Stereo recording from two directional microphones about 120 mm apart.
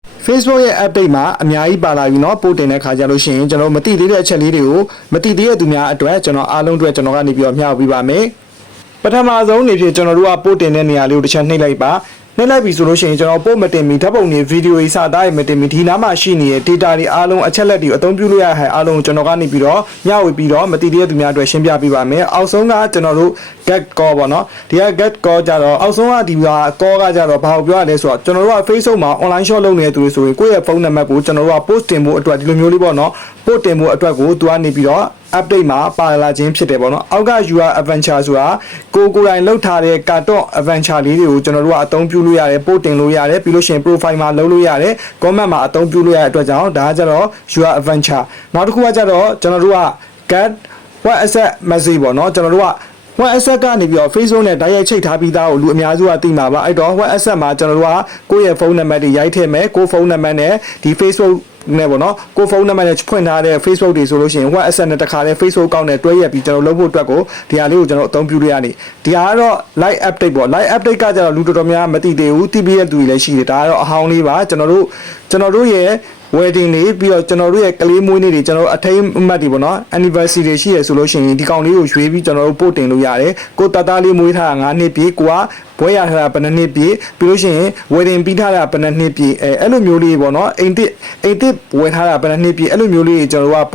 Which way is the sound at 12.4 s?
25° left (ahead or behind).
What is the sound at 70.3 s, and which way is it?
Speech, 30° left (ahead or behind).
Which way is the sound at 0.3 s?
35° left (ahead or behind).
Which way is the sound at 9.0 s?
10° left (ahead or behind).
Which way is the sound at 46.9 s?
25° left (ahead or behind).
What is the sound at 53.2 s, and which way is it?
A man's voice, 45° left (ahead or behind).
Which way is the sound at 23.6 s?
25° left (ahead or behind).